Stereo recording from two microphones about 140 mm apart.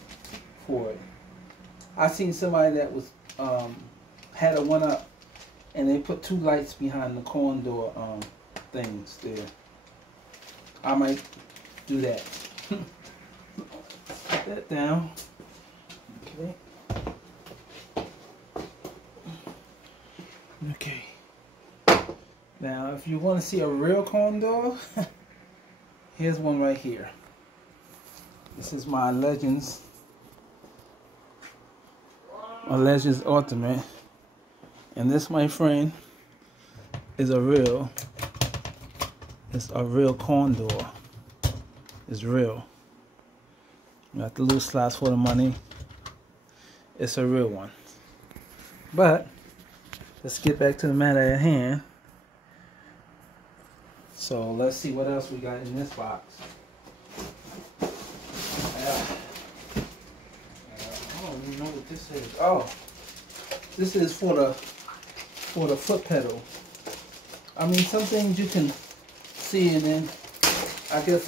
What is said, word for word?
for it. I seen somebody that was um, had a one up, and they put two lights behind the corn door um, things there. I might do that. Put that down. Okay. Okay. Now, if you want to see a real corn door, here's one right here. This is my Legends, my Legends Ultimate, and this, my friend, is a real. It's a real corn door. It's real. Got the little slots for the money. It's a real one. But let's get back to the matter at hand. So let's see what else we got in this box. Uh, I don't even know what this is. Oh, this is for the for the foot pedal. I mean, some things you can see, and then I guess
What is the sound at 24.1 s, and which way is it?
Speech, 90° left.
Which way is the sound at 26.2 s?
90° left.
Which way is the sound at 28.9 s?
30° left (ahead or behind).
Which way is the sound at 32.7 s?
15° right (ahead or behind).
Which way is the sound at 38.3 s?
65° left (ahead or behind).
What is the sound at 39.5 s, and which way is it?
Speech, centre (ahead or behind).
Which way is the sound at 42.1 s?
5° right (ahead or behind).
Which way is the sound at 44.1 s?
10° right (ahead or behind).